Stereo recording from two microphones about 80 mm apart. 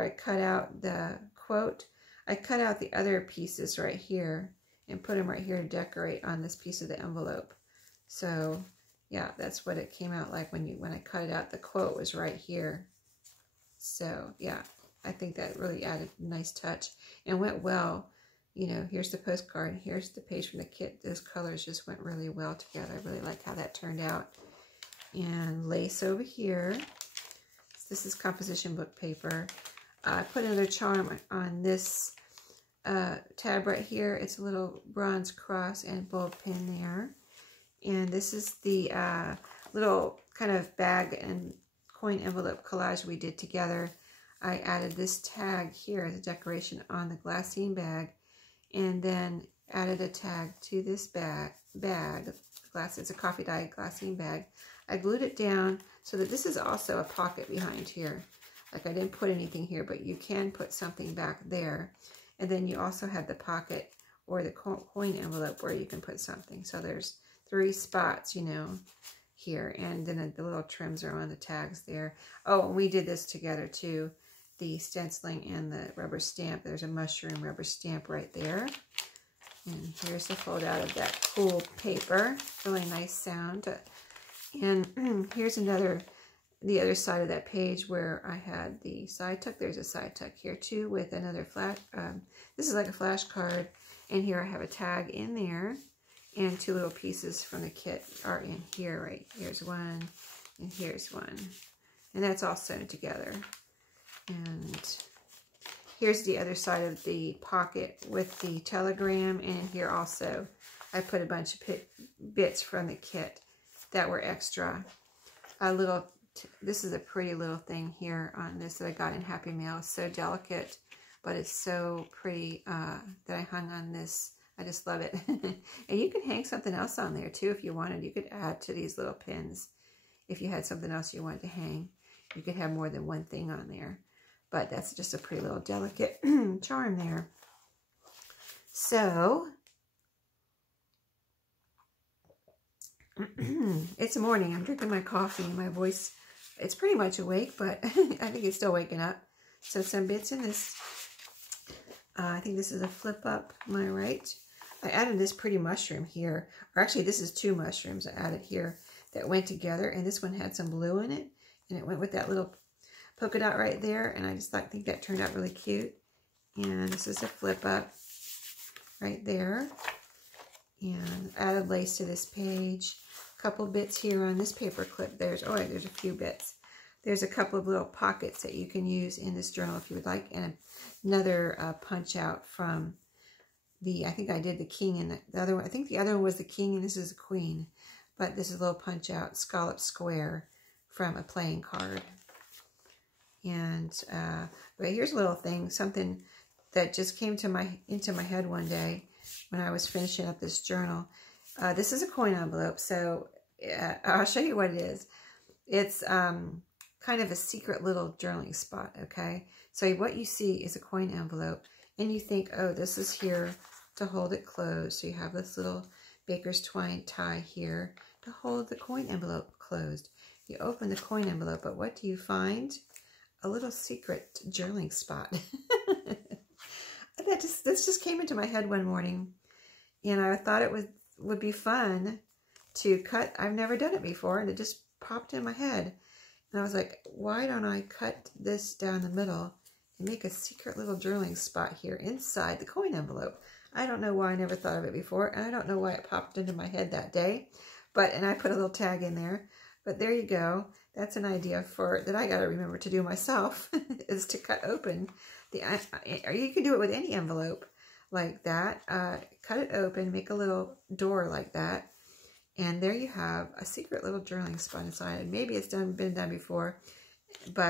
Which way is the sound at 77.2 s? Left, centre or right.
Left.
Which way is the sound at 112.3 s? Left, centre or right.
Left.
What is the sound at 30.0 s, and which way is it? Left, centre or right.
Speech, left.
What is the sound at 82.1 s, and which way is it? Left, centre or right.
Speech, left.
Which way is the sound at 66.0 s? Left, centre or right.
Left.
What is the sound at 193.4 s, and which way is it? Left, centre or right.
Speech, left.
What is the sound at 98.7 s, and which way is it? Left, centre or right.
Speech, left.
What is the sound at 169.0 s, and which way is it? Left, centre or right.
Speech, left.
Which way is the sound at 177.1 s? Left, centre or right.
Left.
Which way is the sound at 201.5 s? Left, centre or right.
Left.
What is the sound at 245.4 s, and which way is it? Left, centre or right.
Speech, left.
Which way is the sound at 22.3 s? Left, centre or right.
Left.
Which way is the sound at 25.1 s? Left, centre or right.
Left.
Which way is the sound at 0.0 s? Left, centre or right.
Left.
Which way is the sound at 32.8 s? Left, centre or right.
Left.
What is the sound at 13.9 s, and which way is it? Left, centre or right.
Speech, left.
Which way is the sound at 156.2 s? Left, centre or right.
Left.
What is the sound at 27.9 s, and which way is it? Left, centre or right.
Speech, left.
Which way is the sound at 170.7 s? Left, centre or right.
Left.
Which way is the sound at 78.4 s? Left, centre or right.
Left.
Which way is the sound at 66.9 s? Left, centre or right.
Left.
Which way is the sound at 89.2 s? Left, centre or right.
Left.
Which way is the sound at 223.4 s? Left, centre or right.
Left.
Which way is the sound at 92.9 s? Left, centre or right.
Left.